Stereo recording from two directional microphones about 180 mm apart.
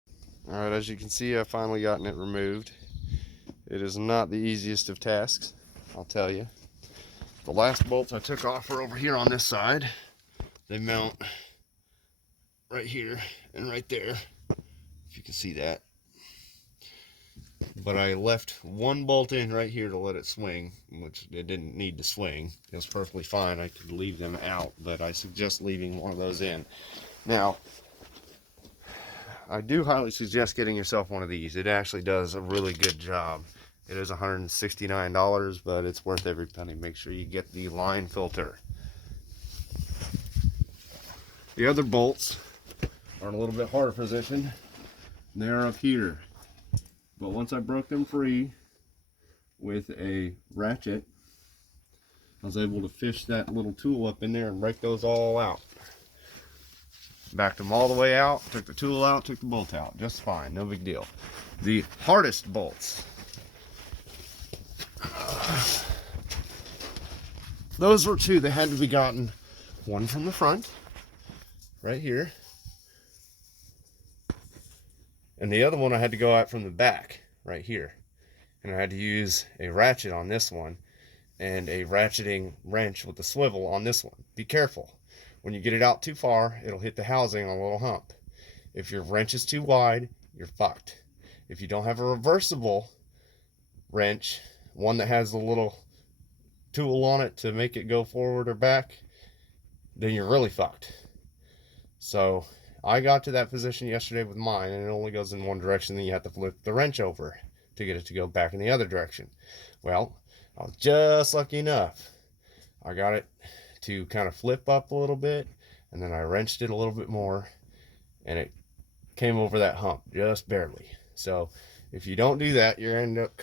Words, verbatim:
Alright, as you can see, I've finally gotten it removed. It is not the easiest of tasks, I'll tell you. The last bolts I took off are over here on this side. They mount right here and right there, if you can see that. But I left one bolt in right here to let it swing, which it didn't need to swing. It was perfectly fine. I could leave them out, but I suggest leaving one of those in. Now, I do highly suggest getting yourself one of these. It actually does a really good job. It is one hundred sixty-nine dollars, but it's worth every penny. Make sure you get the line filter. The other bolts are in a little bit harder position. They're up here. But once I broke them free with a ratchet, I was able to fish that little tool up in there and break those all out. Backed them all the way out, took the tool out, took the bolt out. Just fine, no big deal. The hardest bolts, those were two. They had to be gotten, one from the front, right here, and the other one I had to go out from the back, right here. And I had to use a ratchet on this one and a ratcheting wrench with a swivel on this one. Be careful. When you get it out too far, it'll hit the housing on a little hump. If your wrench is too wide, you're fucked. If you don't have a reversible wrench, one that has a little tool on it to make it go forward or back, then you're really fucked. So I got to that position yesterday with mine, and it only goes in one direction, then you have to flip the wrench over to get it to go back in the other direction. Well, I was just lucky enough. I got it to kind of flip up a little bit, and then I wrenched it a little bit more, and it came over that hump just barely. So if you don't do that, you're end up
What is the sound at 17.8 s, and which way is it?
Speech, 55° left (ahead or behind).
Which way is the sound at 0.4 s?
Centre (ahead or behind).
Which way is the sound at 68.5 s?
35° left (ahead or behind).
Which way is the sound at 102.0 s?
30° right (ahead or behind).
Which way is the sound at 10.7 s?
50° left (ahead or behind).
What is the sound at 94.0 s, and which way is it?
Speech, 35° right (ahead or behind).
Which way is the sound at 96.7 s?
35° right (ahead or behind).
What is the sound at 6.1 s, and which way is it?
Speech, 30° left (ahead or behind).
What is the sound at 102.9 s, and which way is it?
Speech, 30° right (ahead or behind).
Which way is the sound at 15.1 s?
50° left (ahead or behind).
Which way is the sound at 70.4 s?
15° right (ahead or behind).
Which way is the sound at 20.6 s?
55° left (ahead or behind).